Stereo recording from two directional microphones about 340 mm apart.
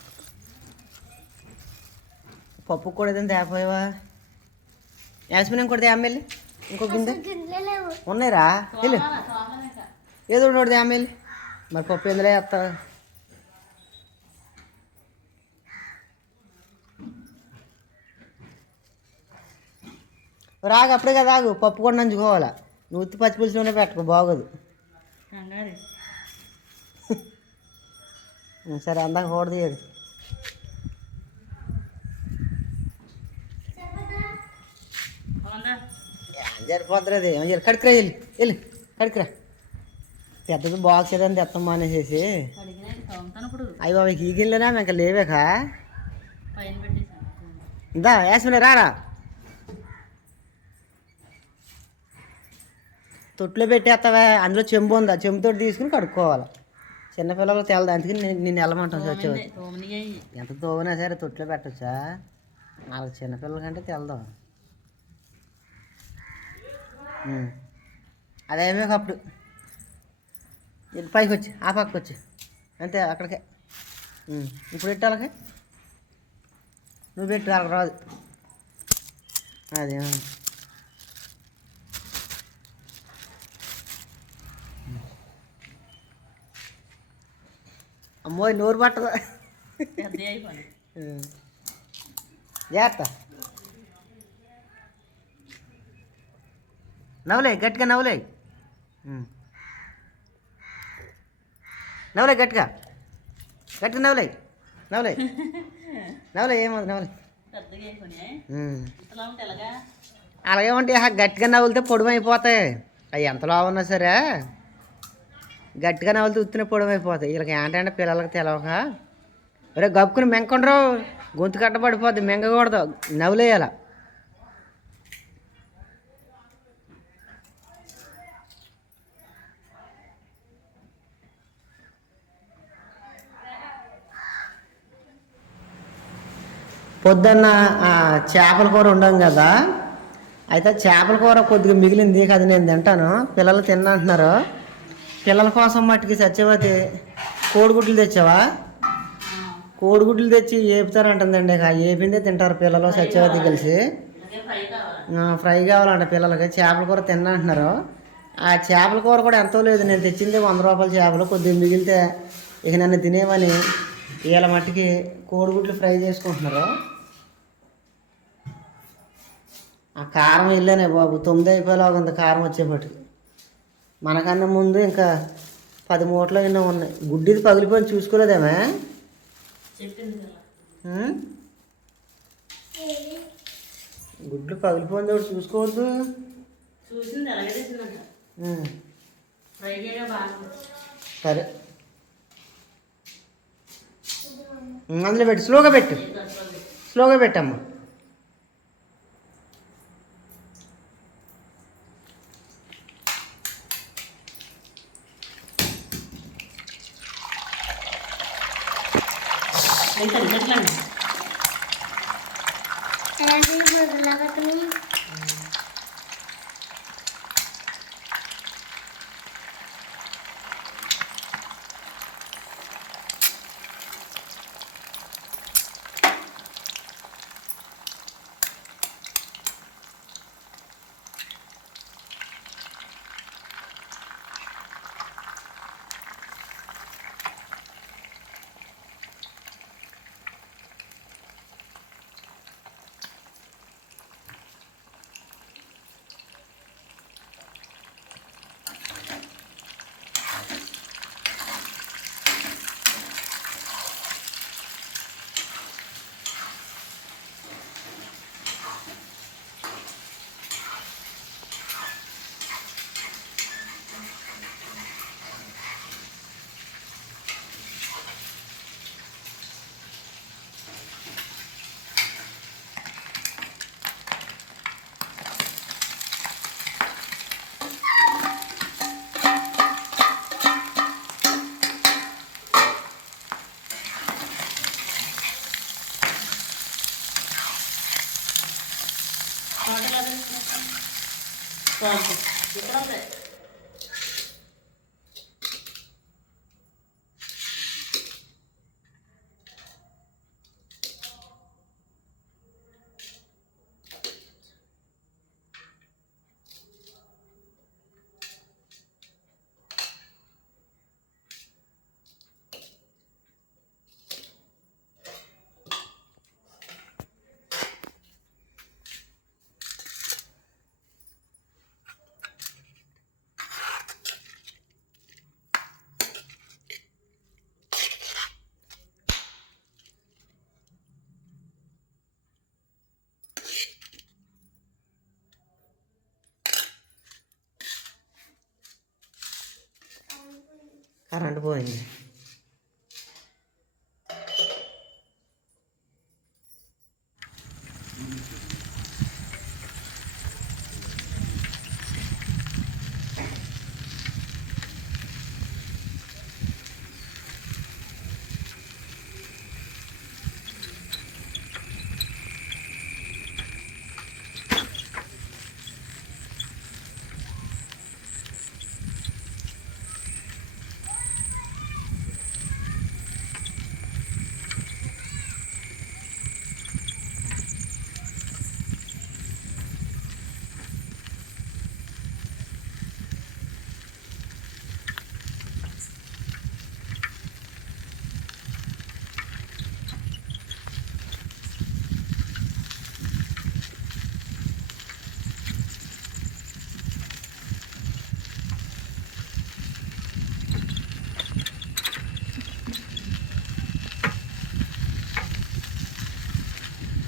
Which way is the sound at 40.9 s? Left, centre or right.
Centre.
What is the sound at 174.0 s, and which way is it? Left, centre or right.
Speech, centre.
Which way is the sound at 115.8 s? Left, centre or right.
Centre.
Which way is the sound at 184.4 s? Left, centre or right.
Centre.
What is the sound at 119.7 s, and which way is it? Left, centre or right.
A man's voice, centre.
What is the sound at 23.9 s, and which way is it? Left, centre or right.
Speech, centre.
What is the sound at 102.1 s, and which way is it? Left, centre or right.
A woman's voice, centre.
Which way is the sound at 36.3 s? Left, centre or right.
Centre.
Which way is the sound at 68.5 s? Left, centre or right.
Centre.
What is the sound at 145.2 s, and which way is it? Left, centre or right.
Speech, centre.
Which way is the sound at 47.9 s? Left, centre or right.
Centre.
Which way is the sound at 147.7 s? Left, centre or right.
Centre.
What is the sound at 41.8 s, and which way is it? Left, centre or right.
Speech, left.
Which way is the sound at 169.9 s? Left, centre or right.
Centre.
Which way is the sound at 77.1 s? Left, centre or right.
Centre.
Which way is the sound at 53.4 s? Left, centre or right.
Centre.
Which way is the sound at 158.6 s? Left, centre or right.
Centre.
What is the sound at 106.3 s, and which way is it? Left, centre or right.
Speech, centre.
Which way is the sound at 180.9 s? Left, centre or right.
Centre.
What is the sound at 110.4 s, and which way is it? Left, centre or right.
Speech, centre.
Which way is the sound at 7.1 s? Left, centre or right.
Centre.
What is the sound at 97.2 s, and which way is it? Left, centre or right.
Speech, centre.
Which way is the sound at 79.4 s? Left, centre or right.
Centre.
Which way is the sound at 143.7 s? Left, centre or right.
Centre.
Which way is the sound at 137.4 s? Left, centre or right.
Centre.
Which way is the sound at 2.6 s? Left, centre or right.
Centre.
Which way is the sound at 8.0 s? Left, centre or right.
Centre.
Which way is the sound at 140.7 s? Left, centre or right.
Centre.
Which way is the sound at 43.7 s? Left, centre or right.
Centre.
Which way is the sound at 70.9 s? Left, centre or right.
Centre.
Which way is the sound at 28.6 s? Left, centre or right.
Centre.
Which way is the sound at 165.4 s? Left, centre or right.
Centre.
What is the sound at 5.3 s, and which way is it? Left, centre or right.
A man's voice, centre.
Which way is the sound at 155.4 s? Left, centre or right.
Centre.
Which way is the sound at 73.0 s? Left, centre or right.
Centre.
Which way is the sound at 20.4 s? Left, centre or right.
Centre.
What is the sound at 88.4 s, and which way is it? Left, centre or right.
Speech, centre.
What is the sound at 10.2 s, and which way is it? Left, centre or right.
A man's voice, centre.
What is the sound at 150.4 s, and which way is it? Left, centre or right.
Speech, centre.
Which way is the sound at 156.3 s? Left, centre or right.
Right.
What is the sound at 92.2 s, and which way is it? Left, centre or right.
Typing, centre.